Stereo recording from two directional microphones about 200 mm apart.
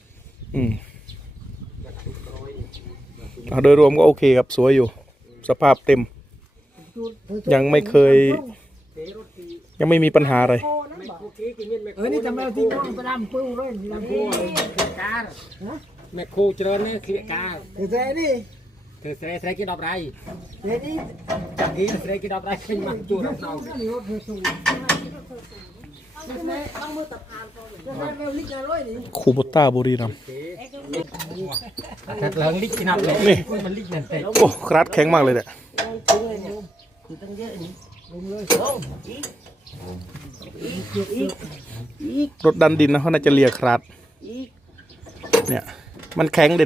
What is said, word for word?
โดยรวมก็โอเคครับสวยอยู่สภาพเต็มยังไม่เคยยังไม่มีปัญหาอะไรเออนี่จำได้ที่น้องไปดำปื้อเลยดำปื้อกาแม่โคเจริญเนี่ยเคลียกาเธอเซ่ดิเธอเซ่เซ่กี่ดอกไรเฮ้ยนี่จากที่เซ่กี่ดอกไรขึ้นมาจูรับน้องคูโบต้าบุรีรัมย์นี่โอ้คราดแข็งมากเลยเนี่ยรถดันดินนะเขาน่าจะเลียคราดเนี่ยมันแข็งเด็ด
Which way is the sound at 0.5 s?
10° left (ahead or behind).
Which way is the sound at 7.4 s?
5° left (ahead or behind).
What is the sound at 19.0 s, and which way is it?
Speech, 40° left (ahead or behind).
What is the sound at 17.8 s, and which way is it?
Speech, 55° right (ahead or behind).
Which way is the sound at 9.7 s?
10° left (ahead or behind).